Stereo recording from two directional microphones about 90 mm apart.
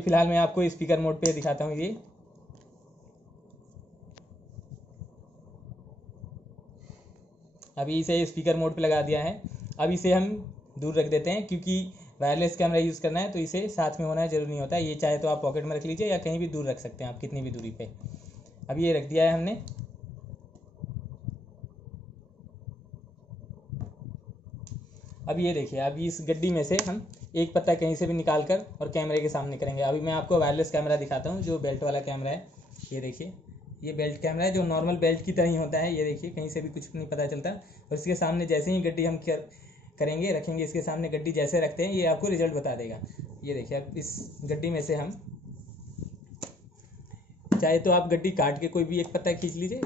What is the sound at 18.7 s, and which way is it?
Speech, 25° left (ahead or behind).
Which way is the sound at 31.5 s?
60° left (ahead or behind).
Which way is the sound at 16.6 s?
30° left (ahead or behind).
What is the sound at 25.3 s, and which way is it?
Speech, 30° left (ahead or behind).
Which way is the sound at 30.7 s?
30° left (ahead or behind).